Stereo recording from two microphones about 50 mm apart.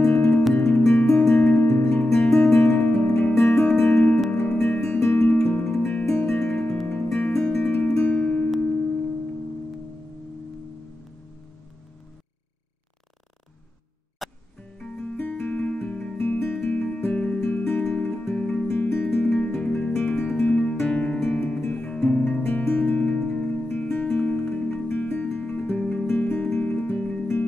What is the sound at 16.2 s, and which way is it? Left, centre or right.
Music, left.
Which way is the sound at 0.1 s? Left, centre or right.
Left.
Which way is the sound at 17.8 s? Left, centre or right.
Left.